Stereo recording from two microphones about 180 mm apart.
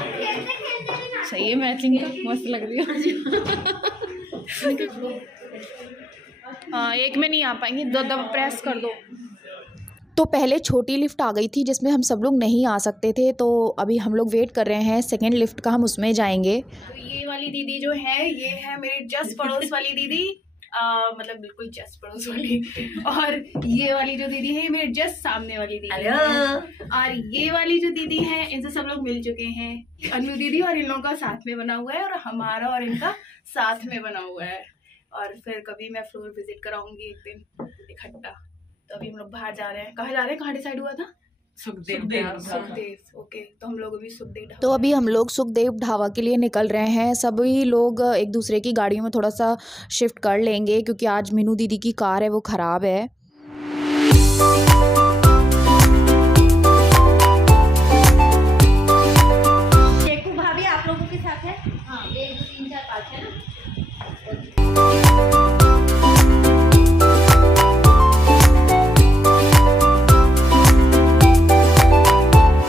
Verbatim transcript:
सही है मैचिंग का, मस्त लग रही है। हाँ एक में नहीं आ पाएंगी, दो दम प्रेस कर दो। तो पहले छोटी लिफ्ट आ गई थी जिसमें हम सब लोग नहीं आ सकते थे, तो अभी हम लोग वेट कर रहे हैं सेकंड लिफ्ट का, हम उसमें जाएंगे। तो ये वाली दीदी जो है ये है मेरी जस्ट पड़ोस वाली दीदी, आ, मतलब बिल्कुल जस्ट पड़ोस वाली। और ये वाली जो दीदी है मेरे जस्ट सामने वाली दीदी है। और ये वाली जो दीदी है इनसे सब लोग मिल चुके हैं। अनु दीदी और इन लोगों का साथ में बना हुआ है और हमारा और इनका साथ में बना हुआ है। और फिर कभी मैं फ्लोर विजिट कराऊंगी एक दिन इकट्ठा। तो अभी हम लोग बाहर जा रहे हैं। कहाँ जा रहे हैं, कहाँ डिसाइड हुआ था? सुखदेव सुखदेव ओके। तो हम लोग अभी सुखदेव तो अभी हम लोग सुखदेव ढाबा के लिए निकल रहे हैं। सभी लोग एक दूसरे की गाड़ियों में थोड़ा सा शिफ्ट कर लेंगे क्योंकि आज मीनू दीदी की कार है वो ख़राब है। शेखू भाभी आप लोगों के साथ है? हाँ एक दो तीन चार पाँच है ना।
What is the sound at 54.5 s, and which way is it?
Music, centre (ahead or behind).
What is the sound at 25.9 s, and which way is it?
Speech, 10° right (ahead or behind).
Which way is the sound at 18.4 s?
15° left (ahead or behind).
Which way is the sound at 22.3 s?
10° left (ahead or behind).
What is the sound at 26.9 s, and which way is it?
A woman's voice, 25° left (ahead or behind).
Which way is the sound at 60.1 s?
90° right.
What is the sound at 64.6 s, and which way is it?
Music, centre (ahead or behind).